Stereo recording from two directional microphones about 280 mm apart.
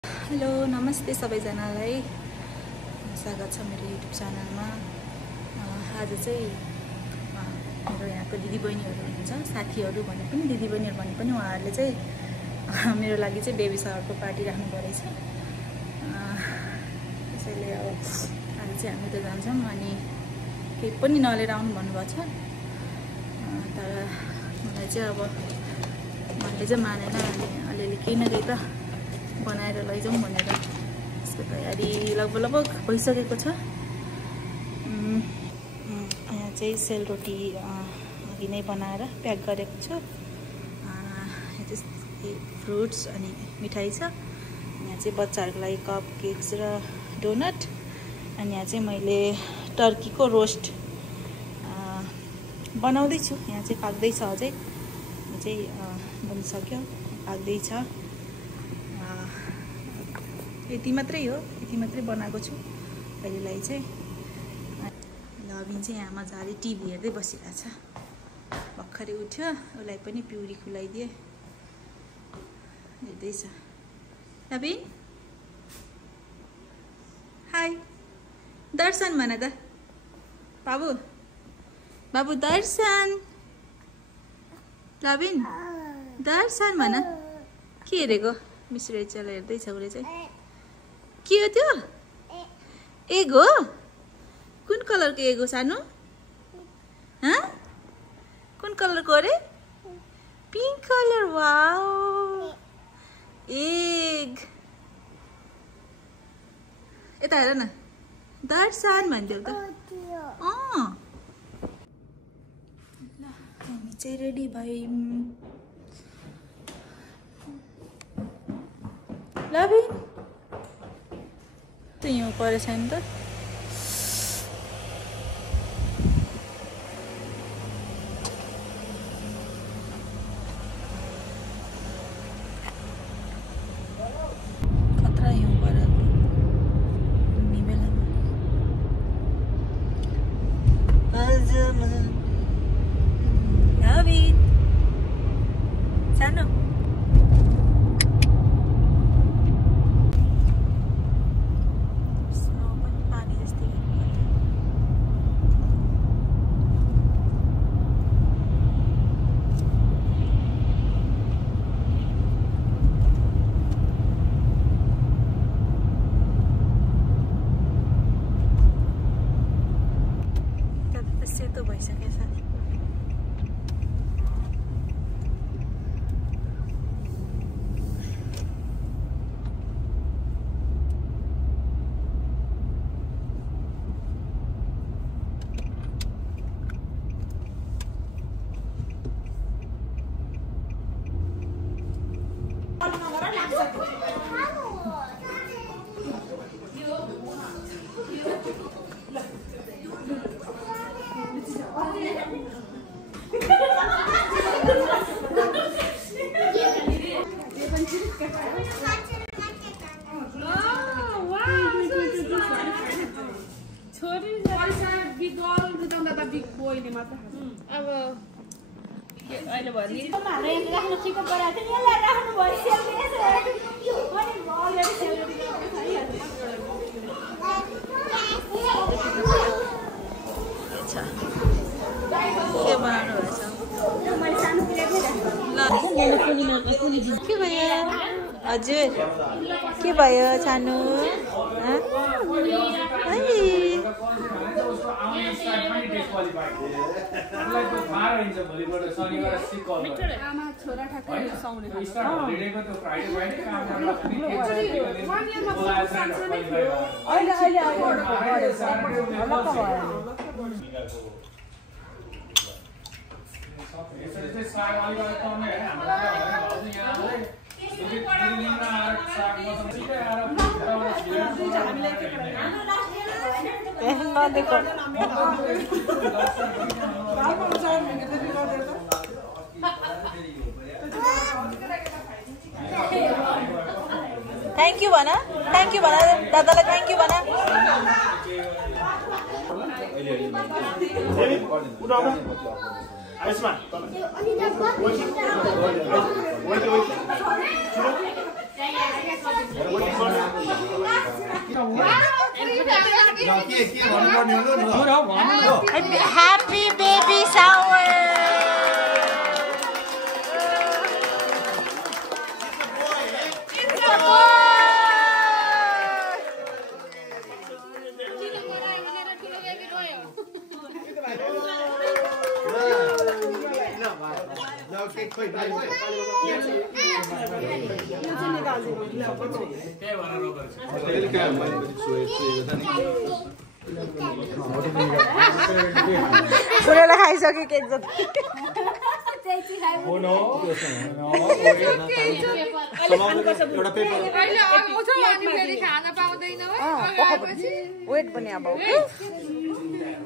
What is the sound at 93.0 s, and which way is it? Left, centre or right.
Speech, centre.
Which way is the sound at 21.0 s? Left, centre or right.
Centre.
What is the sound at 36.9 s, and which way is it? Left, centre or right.
A woman's voice, centre.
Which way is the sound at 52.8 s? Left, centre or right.
Centre.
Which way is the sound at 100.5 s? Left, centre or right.
Centre.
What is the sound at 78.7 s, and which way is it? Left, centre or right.
Speech, centre.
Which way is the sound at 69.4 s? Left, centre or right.
Centre.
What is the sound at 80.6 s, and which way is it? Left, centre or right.
A woman's voice, centre.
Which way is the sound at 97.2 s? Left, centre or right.
Centre.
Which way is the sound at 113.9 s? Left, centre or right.
Centre.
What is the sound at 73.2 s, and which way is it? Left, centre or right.
Speech, centre.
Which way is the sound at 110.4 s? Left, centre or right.
Centre.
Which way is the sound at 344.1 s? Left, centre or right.
Right.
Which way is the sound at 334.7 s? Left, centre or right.
Right.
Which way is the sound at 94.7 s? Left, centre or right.
Centre.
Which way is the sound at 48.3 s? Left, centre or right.
Centre.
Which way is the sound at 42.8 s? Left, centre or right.
Centre.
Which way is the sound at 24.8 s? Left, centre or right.
Centre.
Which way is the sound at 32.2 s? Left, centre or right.
Centre.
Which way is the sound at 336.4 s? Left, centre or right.
Centre.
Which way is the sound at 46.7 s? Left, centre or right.
Centre.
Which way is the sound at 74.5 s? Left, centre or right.
Centre.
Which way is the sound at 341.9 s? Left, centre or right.
Right.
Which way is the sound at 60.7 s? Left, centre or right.
Centre.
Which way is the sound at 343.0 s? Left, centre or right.
Left.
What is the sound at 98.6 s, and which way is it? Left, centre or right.
A woman's voice, centre.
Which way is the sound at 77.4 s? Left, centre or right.
Centre.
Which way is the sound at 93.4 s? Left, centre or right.
Centre.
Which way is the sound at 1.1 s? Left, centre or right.
Centre.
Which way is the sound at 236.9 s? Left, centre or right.
Centre.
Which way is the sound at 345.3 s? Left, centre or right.
Right.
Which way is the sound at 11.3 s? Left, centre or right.
Centre.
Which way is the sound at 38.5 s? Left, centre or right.
Centre.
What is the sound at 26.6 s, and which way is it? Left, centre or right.
A woman's voice, centre.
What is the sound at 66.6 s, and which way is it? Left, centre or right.
A woman's voice, centre.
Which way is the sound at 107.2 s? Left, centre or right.
Centre.